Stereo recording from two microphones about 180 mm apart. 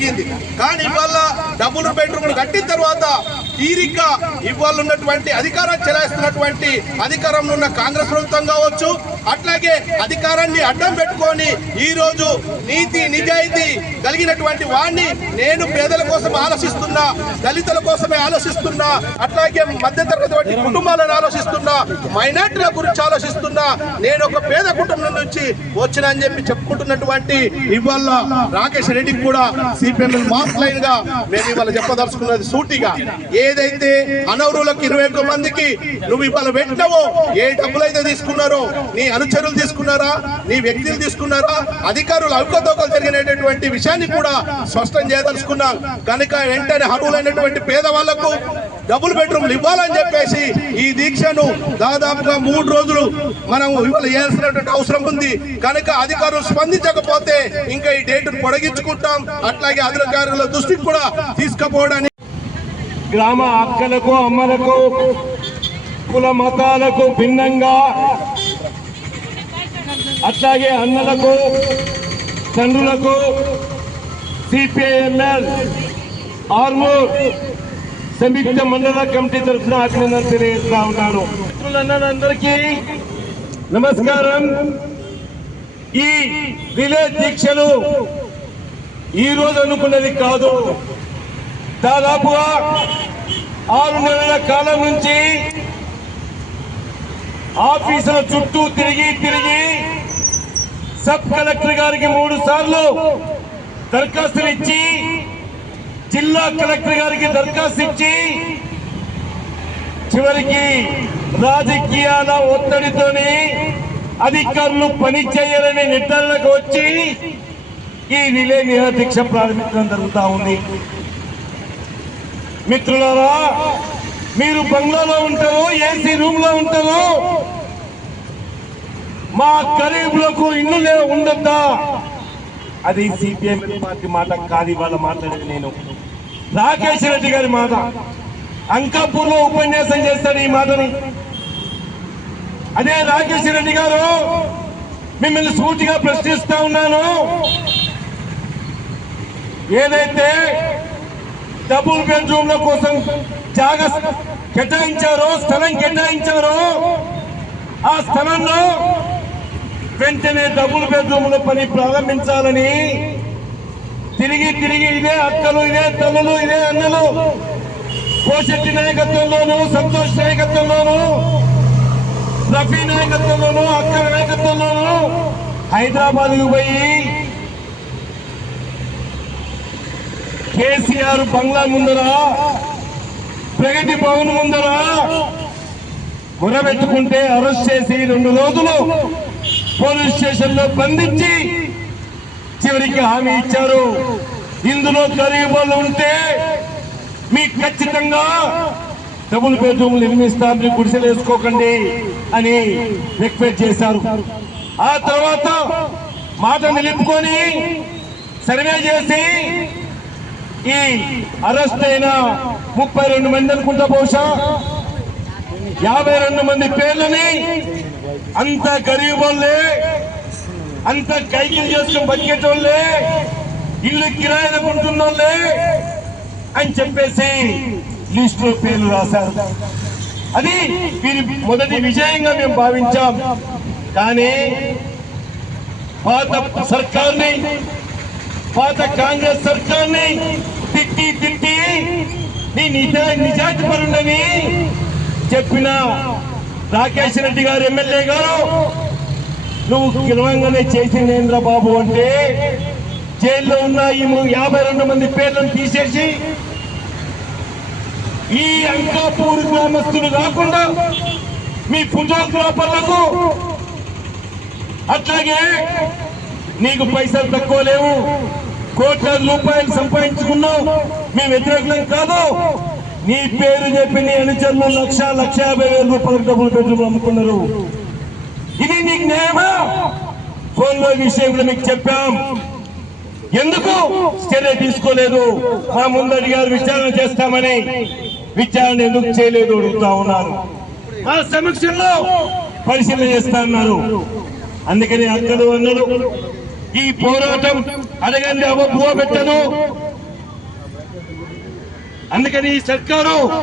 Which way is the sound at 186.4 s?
10° right (ahead or behind).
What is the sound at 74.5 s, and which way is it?
A man's voice, centre (ahead or behind).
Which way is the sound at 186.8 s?
10° right (ahead or behind).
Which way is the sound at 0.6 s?
Centre (ahead or behind).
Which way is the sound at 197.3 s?
10° right (ahead or behind).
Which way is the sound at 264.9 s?
5° right (ahead or behind).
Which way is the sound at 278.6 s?
10° right (ahead or behind).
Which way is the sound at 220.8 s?
10° right (ahead or behind).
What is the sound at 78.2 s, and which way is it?
A man's voice, centre (ahead or behind).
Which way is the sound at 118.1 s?
10° right (ahead or behind).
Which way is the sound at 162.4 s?
10° right (ahead or behind).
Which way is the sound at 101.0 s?
10° right (ahead or behind).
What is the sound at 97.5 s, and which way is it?
A man's voice, 5° right (ahead or behind).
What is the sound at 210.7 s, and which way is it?
A man's voice, 10° right (ahead or behind).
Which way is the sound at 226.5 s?
10° right (ahead or behind).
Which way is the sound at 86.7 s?
10° right (ahead or behind).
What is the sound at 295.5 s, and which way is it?
A man's voice, centre (ahead or behind).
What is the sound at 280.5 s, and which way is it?
A man's voice, 10° right (ahead or behind).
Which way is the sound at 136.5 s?
10° right (ahead or behind).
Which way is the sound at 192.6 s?
10° right (ahead or behind).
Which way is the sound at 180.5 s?
5° right (ahead or behind).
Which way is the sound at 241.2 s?
10° right (ahead or behind).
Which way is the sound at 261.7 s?
5° right (ahead or behind).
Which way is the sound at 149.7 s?
10° right (ahead or behind).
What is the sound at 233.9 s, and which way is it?
A man's voice, 5° right (ahead or behind).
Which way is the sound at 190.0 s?
10° right (ahead or behind).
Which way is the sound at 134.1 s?
5° right (ahead or behind).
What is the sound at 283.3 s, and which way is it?
A man's voice, 10° right (ahead or behind).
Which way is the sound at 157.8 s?
15° right (ahead or behind).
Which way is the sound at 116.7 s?
10° right (ahead or behind).